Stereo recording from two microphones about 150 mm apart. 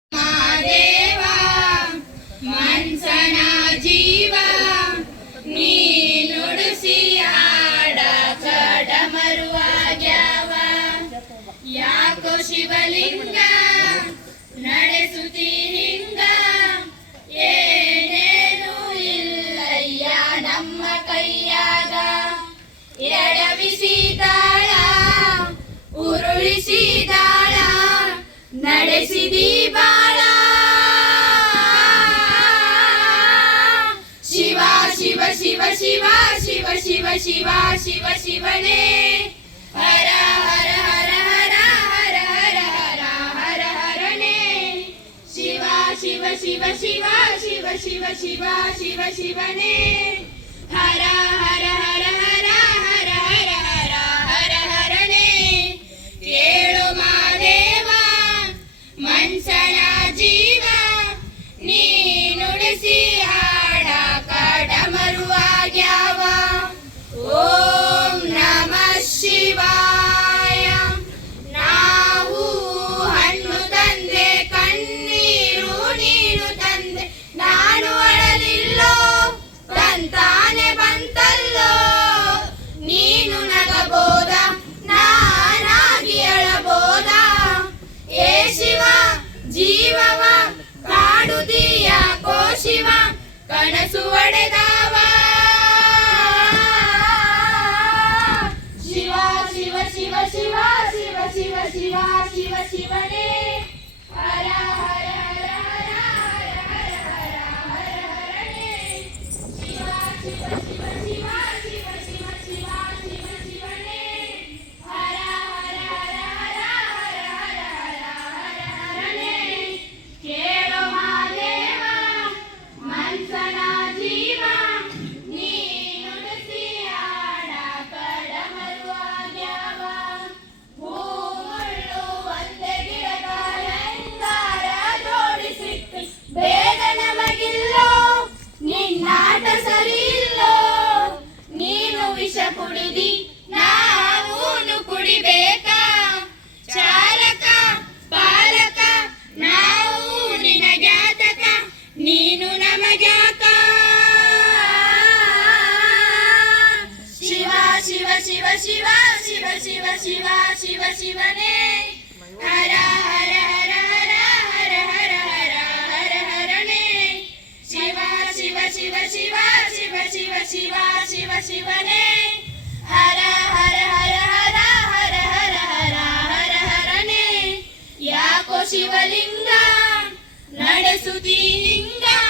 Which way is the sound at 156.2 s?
65° right (ahead or behind).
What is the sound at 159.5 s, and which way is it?
Child singing, 65° right (ahead or behind).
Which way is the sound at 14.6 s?
75° right (ahead or behind).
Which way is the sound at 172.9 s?
55° right (ahead or behind).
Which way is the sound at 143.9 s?
55° right (ahead or behind).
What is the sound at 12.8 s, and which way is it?
Child singing, 90° right.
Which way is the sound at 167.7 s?
55° right (ahead or behind).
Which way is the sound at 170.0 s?
60° right (ahead or behind).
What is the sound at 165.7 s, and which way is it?
Music, 55° right (ahead or behind).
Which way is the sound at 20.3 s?
25° right (ahead or behind).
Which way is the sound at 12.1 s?
55° right (ahead or behind).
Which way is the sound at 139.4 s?
50° right (ahead or behind).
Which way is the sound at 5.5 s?
90° right.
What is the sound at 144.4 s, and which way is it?
Child singing, 60° right (ahead or behind).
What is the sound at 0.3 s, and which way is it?
Child singing, 90° right.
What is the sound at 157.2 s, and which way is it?
Child singing, 60° right (ahead or behind).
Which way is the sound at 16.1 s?
90° right.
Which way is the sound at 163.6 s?
90° right.